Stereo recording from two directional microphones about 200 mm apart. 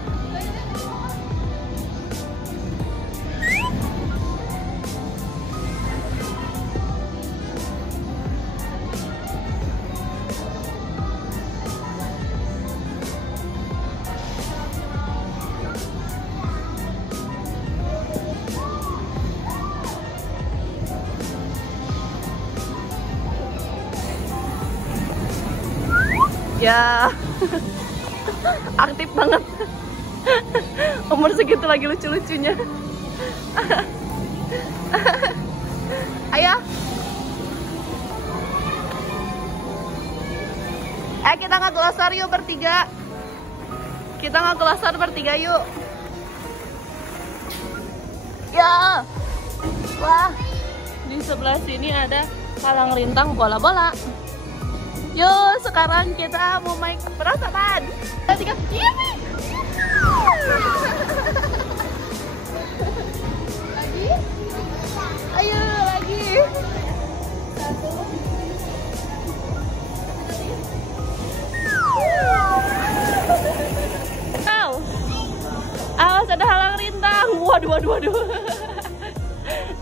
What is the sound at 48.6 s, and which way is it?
Speech, 20° left (ahead or behind).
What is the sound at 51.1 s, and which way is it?
A woman's voice, 30° left (ahead or behind).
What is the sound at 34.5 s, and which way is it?
Whimper, 15° left (ahead or behind).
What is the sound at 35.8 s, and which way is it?
Vehicle, 15° left (ahead or behind).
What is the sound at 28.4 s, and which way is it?
Speech, 15° left (ahead or behind).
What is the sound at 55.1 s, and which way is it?
A woman's voice, 20° left (ahead or behind).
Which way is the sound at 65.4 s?
15° left (ahead or behind).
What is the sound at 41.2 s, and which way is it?
Speech, 10° left (ahead or behind).